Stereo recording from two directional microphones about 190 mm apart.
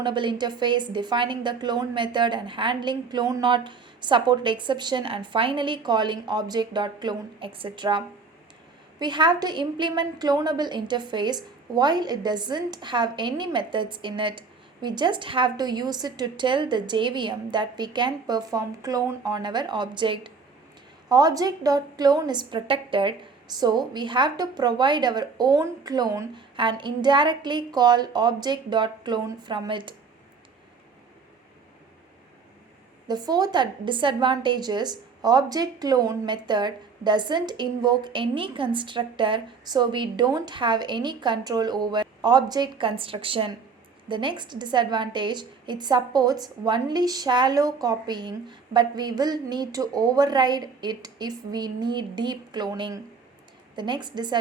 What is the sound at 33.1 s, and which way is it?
A woman's voice, 20° right (ahead or behind).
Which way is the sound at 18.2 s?
20° right (ahead or behind).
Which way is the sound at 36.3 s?
25° right (ahead or behind).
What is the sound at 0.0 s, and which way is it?
A woman's voice, 25° right (ahead or behind).